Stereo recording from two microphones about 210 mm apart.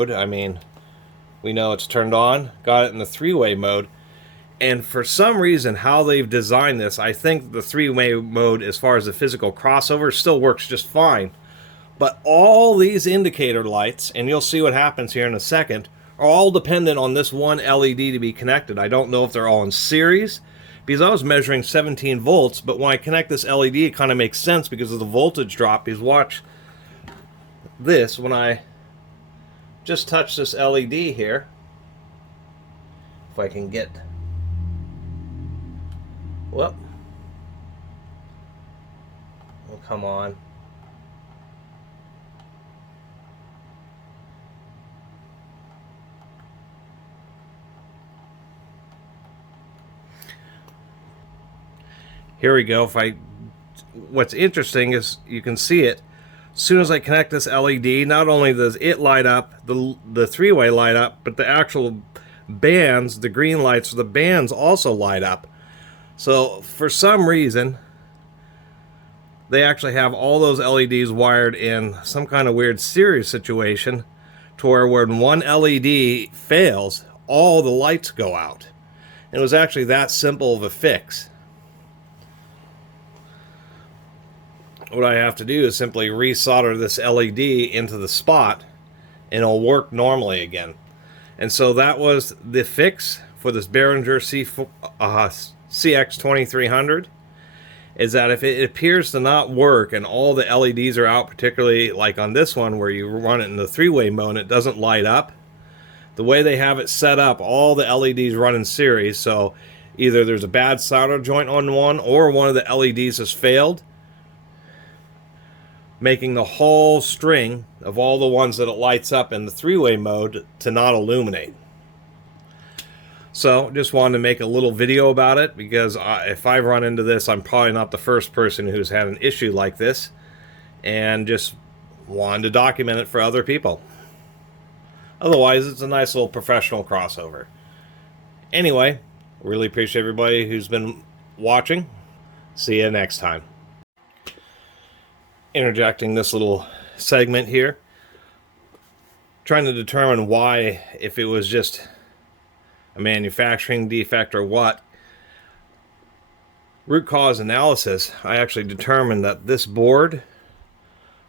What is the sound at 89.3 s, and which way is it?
Speech, 40° right (ahead or behind).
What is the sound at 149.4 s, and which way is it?
Speech, 45° right (ahead or behind).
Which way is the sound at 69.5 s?
55° right (ahead or behind).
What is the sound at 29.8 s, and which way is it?
Speech, 65° right (ahead or behind).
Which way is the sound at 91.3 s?
50° right (ahead or behind).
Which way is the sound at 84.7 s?
45° right (ahead or behind).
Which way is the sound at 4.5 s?
55° right (ahead or behind).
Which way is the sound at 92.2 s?
50° right (ahead or behind).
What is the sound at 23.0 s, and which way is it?
Speech, 40° right (ahead or behind).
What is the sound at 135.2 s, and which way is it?
Speech, 40° right (ahead or behind).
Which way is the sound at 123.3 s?
50° right (ahead or behind).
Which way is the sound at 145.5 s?
30° right (ahead or behind).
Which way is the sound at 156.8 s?
40° right (ahead or behind).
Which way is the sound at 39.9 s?
60° right (ahead or behind).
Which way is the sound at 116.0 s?
50° right (ahead or behind).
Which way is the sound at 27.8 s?
60° right (ahead or behind).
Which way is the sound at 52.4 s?
45° right (ahead or behind).